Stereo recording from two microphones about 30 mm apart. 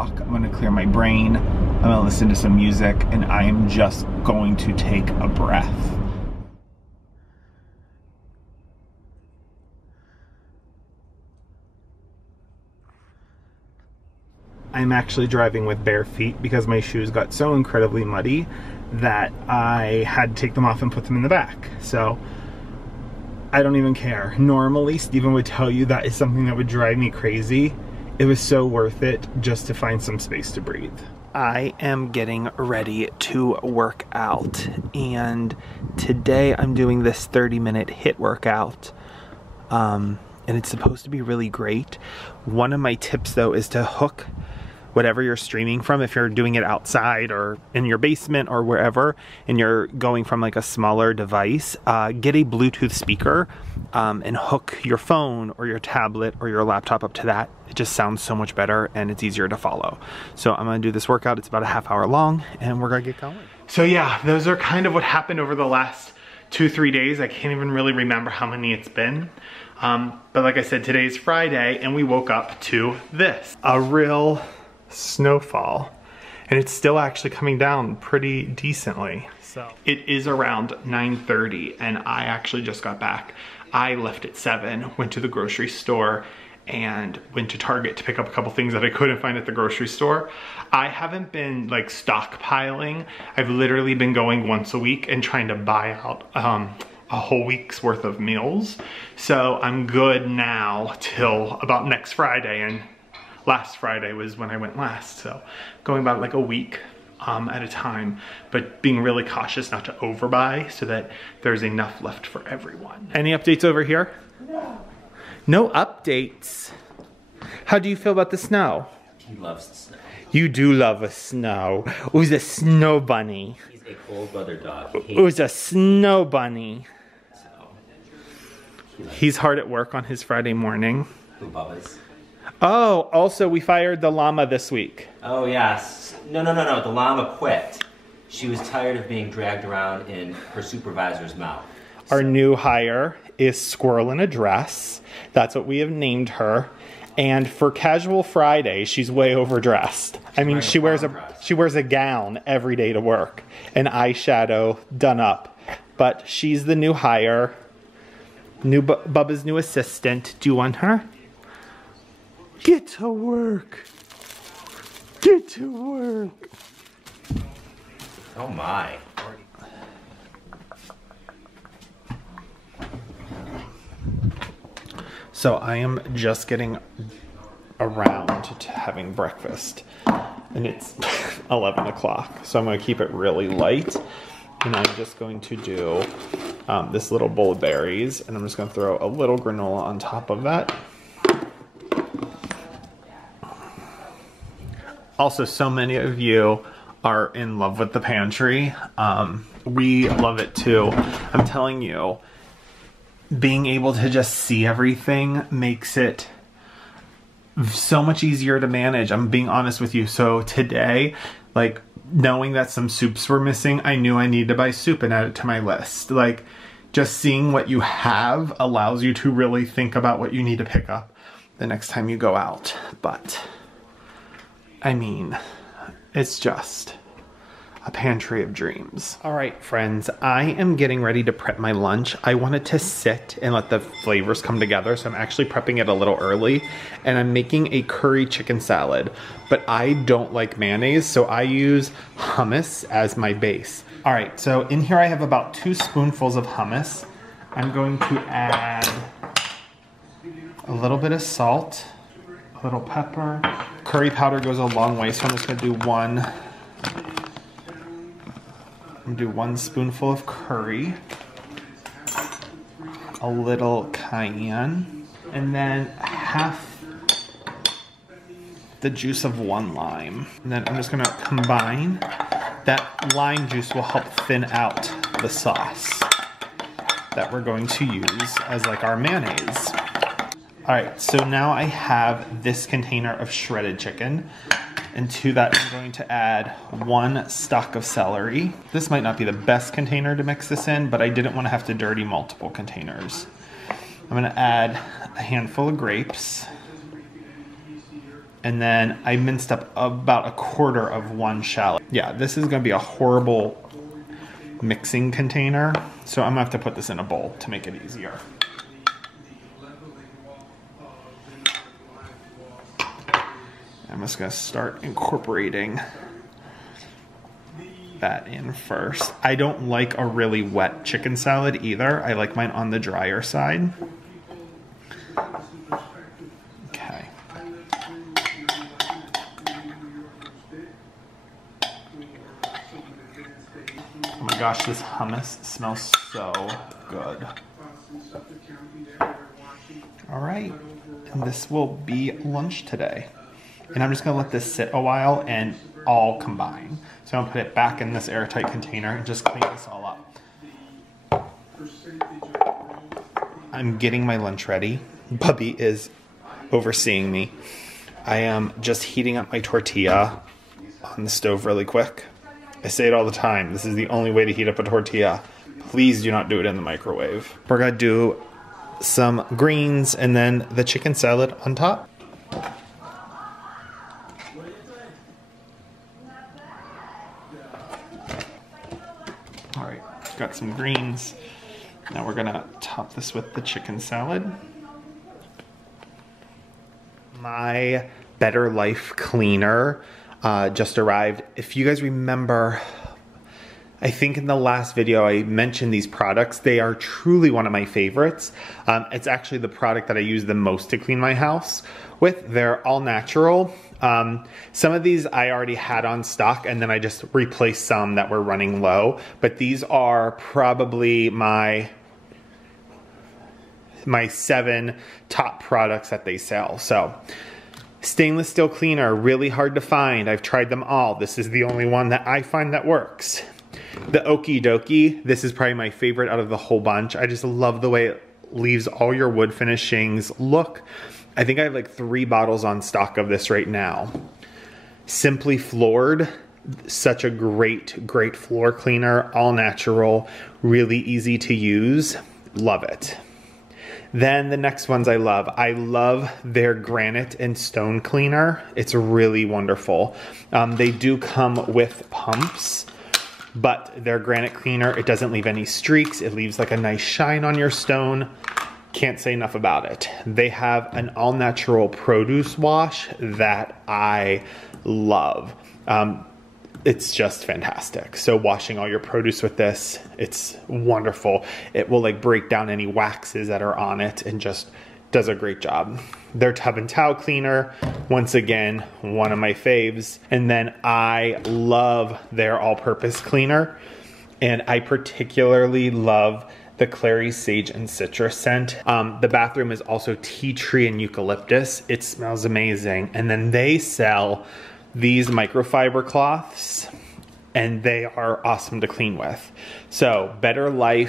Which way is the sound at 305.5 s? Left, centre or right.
Centre.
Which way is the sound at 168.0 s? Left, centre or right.
Centre.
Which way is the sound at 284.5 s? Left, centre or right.
Centre.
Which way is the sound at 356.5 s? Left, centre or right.
Centre.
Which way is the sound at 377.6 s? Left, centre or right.
Right.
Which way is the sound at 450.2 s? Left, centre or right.
Right.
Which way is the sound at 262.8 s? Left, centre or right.
Centre.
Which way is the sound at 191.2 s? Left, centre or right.
Right.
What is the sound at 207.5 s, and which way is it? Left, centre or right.
Speech, centre.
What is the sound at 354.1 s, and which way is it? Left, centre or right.
Dishes, centre.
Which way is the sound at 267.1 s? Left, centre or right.
Right.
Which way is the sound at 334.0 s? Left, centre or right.
Centre.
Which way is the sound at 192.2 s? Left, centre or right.
Right.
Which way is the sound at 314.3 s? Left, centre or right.
Centre.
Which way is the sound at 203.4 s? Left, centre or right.
Centre.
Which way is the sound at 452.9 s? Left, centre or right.
Centre.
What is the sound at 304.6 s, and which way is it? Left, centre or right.
Speech, centre.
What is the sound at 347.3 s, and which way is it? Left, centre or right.
Dishes, centre.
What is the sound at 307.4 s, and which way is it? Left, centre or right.
Speech, left.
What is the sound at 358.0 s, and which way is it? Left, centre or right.
Speech, centre.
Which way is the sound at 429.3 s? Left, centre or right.
Centre.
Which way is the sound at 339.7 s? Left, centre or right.
Centre.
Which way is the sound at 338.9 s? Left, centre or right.
Centre.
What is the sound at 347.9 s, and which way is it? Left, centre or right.
Speech, left.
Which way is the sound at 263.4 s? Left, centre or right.
Centre.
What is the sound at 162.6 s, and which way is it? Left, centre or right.
Speech, centre.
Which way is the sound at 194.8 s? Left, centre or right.
Centre.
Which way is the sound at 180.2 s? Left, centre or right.
Centre.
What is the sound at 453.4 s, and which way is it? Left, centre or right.
Speech, centre.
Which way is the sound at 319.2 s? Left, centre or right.
Centre.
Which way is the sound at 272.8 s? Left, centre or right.
Centre.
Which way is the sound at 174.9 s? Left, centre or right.
Centre.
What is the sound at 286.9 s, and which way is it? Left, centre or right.
Speech, centre.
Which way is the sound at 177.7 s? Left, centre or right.
Centre.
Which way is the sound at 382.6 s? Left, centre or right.
Centre.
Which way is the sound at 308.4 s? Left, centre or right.
Centre.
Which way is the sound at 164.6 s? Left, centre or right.
Centre.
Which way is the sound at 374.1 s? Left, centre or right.
Centre.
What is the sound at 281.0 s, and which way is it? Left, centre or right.
Speech, centre.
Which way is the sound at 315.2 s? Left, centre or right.
Centre.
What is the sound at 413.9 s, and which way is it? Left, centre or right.
A man's voice, centre.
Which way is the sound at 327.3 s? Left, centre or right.
Centre.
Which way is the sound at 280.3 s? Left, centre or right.
Centre.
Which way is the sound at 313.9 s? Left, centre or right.
Centre.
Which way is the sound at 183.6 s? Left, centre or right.
Centre.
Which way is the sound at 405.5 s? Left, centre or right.
Centre.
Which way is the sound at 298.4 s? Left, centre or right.
Centre.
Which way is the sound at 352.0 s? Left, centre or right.
Left.